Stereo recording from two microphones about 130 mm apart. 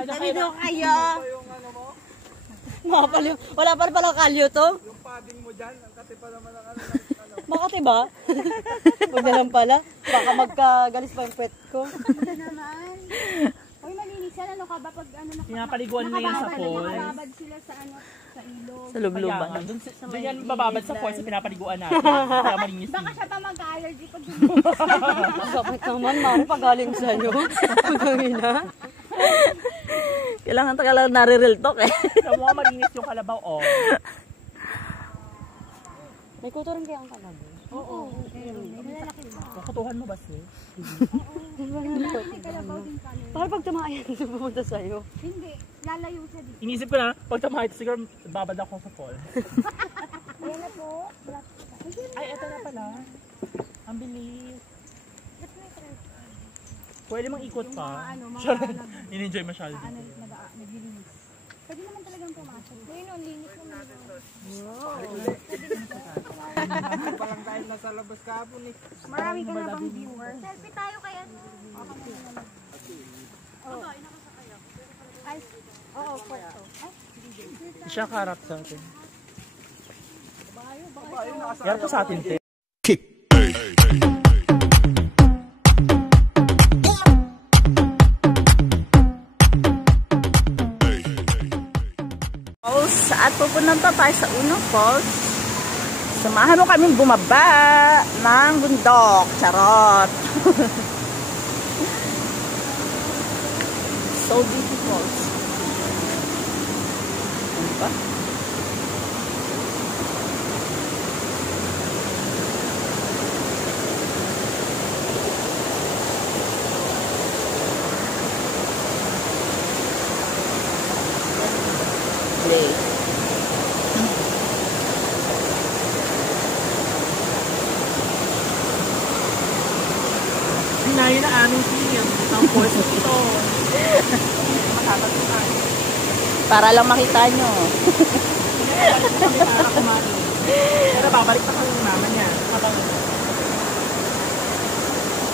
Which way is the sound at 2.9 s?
55° right (ahead or behind).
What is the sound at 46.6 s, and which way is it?
Speech, centre (ahead or behind).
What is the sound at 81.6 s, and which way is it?
Speech, 20° right (ahead or behind).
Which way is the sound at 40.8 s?
25° left (ahead or behind).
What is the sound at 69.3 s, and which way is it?
Speech, 5° left (ahead or behind).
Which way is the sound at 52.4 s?
Centre (ahead or behind).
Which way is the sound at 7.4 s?
45° right (ahead or behind).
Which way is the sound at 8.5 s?
10° left (ahead or behind).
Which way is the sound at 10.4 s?
30° right (ahead or behind).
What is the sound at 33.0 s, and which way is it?
A woman's voice, 5° right (ahead or behind).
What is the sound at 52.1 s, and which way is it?
Speech, 15° left (ahead or behind).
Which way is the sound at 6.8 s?
Centre (ahead or behind).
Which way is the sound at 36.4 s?
35° right (ahead or behind).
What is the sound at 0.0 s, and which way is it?
Speech, 5° left (ahead or behind).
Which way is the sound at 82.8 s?
Centre (ahead or behind).